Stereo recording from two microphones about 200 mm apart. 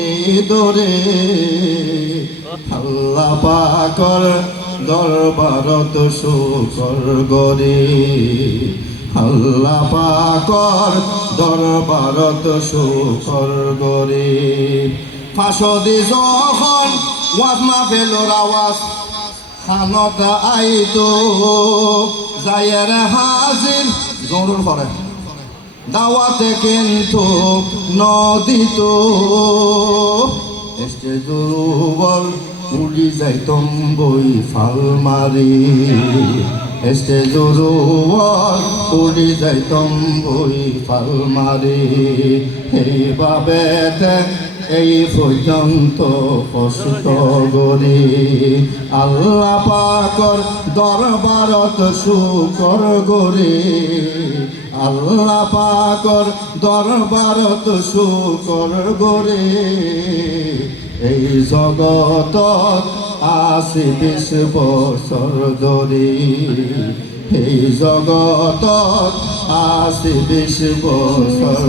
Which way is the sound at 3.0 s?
55° left (ahead or behind).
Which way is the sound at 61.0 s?
60° left (ahead or behind).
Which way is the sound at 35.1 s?
60° left (ahead or behind).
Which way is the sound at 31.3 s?
65° left (ahead or behind).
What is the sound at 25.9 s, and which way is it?
Music, 60° left (ahead or behind).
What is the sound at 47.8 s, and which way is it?
A capella, 65° left (ahead or behind).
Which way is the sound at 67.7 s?
60° left (ahead or behind).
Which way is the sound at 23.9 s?
60° left (ahead or behind).